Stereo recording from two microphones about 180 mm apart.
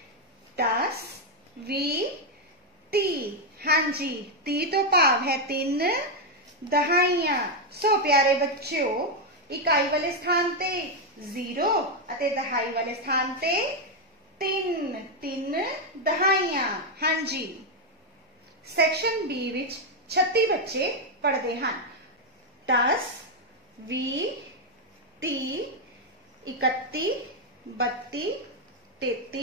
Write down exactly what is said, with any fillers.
दस भी तीह। हाँ जी, तीह तो भाव है तीन दहाइयां। सो प्यारे बच्चों, इकाई वाले स्थान ते जीरो अते दहाई वाले स्थान ते तीन, तीन दहाइयां। हाँ जी। सैक्शन बी विच छत्ती बच्चे पढ़ते हैं। दस भी तीह इकती बत्ती तेती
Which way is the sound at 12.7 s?
60° right (ahead or behind).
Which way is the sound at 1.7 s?
60° right (ahead or behind).